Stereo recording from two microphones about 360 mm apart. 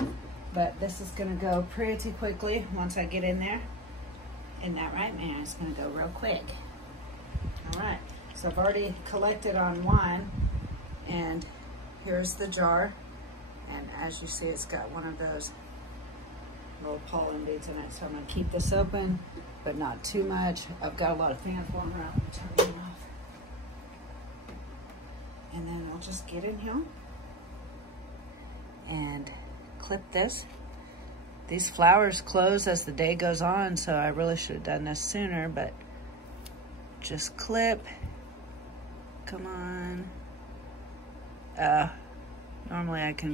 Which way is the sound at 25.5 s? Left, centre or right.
Centre.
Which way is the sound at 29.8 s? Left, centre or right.
Centre.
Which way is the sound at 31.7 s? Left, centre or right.
Centre.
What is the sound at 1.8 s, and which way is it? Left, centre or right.
Speech, centre.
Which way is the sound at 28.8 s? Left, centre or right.
Centre.